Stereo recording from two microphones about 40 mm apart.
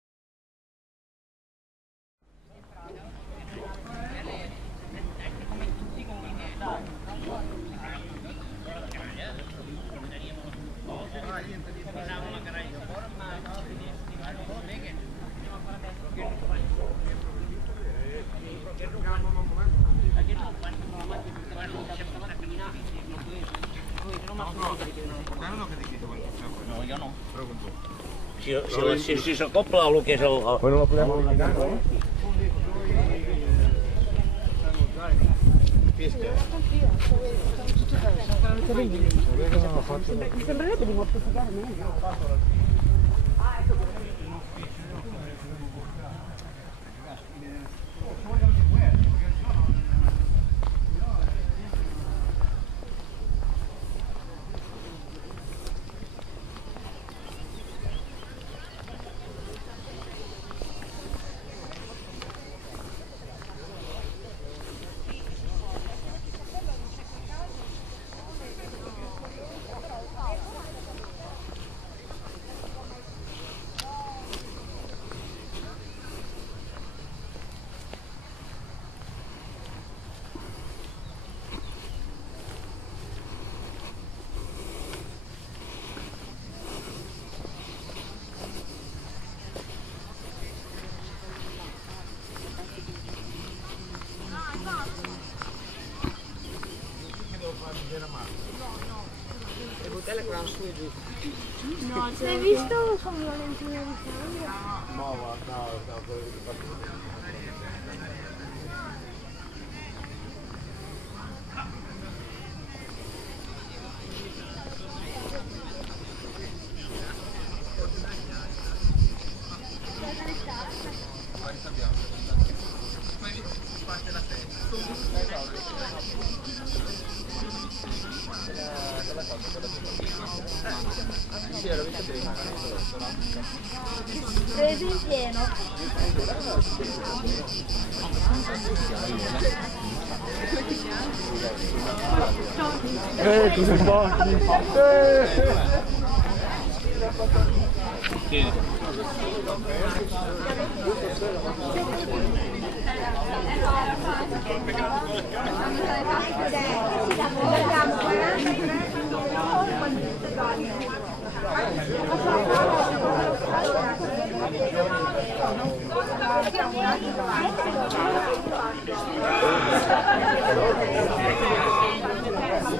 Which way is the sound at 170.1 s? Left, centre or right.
Left.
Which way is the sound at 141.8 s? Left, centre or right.
Centre.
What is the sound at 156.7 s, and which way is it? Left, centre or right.
Chatter, left.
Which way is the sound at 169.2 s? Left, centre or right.
Left.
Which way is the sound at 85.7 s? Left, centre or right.
Left.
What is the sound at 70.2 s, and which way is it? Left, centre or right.
Vehicle, left.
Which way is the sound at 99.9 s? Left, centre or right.
Right.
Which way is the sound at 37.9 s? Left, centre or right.
Left.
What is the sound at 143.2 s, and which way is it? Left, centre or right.
Speech, right.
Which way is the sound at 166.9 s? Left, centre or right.
Centre.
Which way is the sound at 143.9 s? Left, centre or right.
Right.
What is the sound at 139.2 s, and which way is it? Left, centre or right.
Speech, centre.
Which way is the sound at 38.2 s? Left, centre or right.
Left.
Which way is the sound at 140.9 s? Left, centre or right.
Centre.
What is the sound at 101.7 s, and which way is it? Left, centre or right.
Speech, right.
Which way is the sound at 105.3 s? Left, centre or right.
Left.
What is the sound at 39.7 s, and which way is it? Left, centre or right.
Speech, left.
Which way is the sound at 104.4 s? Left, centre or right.
Right.